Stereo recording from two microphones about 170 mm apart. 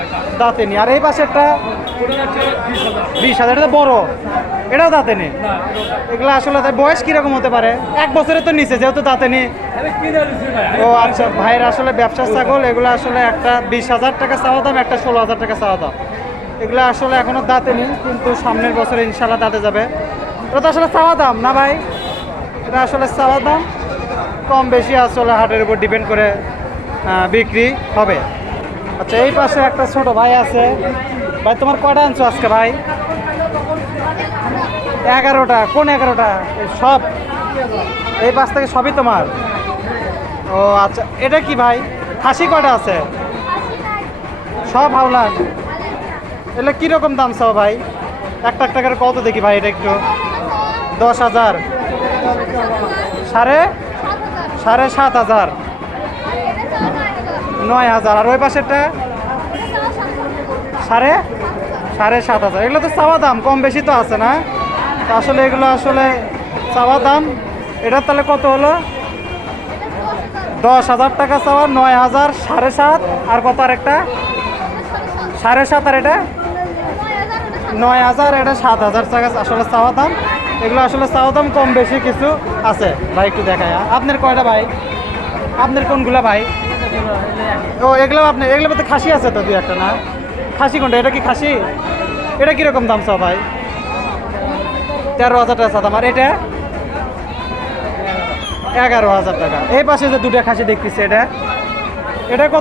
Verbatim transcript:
দাঁতে নি। আর এই পাশেরটা বিশ হাজার, এটা বড়, এটাও দাঁতে নি। এগুলো আসলে বয়স কিরকম হতে পারে? এক বছরের তো নিচে, যেহেতু দাঁতে নি। ও আচ্ছা, ভাইয়ের আসলে ব্যবসার ছাগল এগুলো আসলে একটা বিশ হাজার টাকা চাওয়া দাম, একটা ষোলো হাজার টাকা চাওয়া দাম। এগুলো আসলে এখনো দাঁতে নি, কিন্তু সামনের বছরে ইনশাল্লাহ দাঁতে যাবে। এটা তো আসলে চাওয়া দাম না ভাই, এটা আসলে চাওয়া দাম, কম বেশি আসলে হাটের উপর ডিপেন্ড করে বিক্রি হবে। আচ্ছা, এই পাশে একটা ছোট ভাই আছে। ভাই তোমার কয়টা আনছো আজকে ভাই? এগারোটা। কোন এগারোটা? সব এই পাশ থেকে সবই তোমার? ও আচ্ছা, এটা কি ভাই? খাসি কয়টা আছে? সব হাওলান। এগুলো কীরকম দাম চাও ভাই? একটা একটা করে কত দেখি ভাই? এটা একটু দশ হাজার, সাড়ে সাড়ে সাত হাজার, নয় হাজার। আর ওই পাশেরটা সাড়ে সাড়ে সাত হাজার। এগুলো তো চাওয়া দাম, কম বেশি তো আছে না? তো আসলে এগুলো আসলে চাওয়া দাম। এটার তাহলে কত হলো? দশ হাজার টাকা চাওয়া, নয় হাজার, সাড়ে সাত, আর কত? আর একটা সাড়ে সাত, আর এটা নয় হাজার, এটা সাত হাজার টাকা আসলে চাওয়া দাম। এগুলো আসলে চাওয়া দাম, কম বেশি কিছু আছে। ভাই একটু দেখায় আপনার কয়টা ভাই? আপনার কোনগুলা ভাই? ও এগুলো আপনি, এগুলো তো খাসি আছে তো দুই একটা না? খাসি কোনটা? এটা কি খাসি? এটা কীরকম দাম চাও ভাই? তেরো হাজার টাকা চাওয়া দাম। আর এটা এগারো হাজার টাকা। এই পাশে যে দুটো খাসি দেখতেছি, এটা এটা কত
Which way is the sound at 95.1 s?
Centre (ahead or behind).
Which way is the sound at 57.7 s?
10° right (ahead or behind).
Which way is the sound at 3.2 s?
25° right (ahead or behind).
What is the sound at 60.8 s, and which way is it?
Speech, 10° right (ahead or behind).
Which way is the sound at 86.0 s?
5° right (ahead or behind).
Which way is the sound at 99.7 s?
20° right (ahead or behind).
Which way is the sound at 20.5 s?
5° right (ahead or behind).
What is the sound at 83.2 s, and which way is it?
Speech, 15° right (ahead or behind).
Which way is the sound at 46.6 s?
Centre (ahead or behind).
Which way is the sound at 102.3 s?
10° right (ahead or behind).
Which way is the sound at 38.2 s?
15° right (ahead or behind).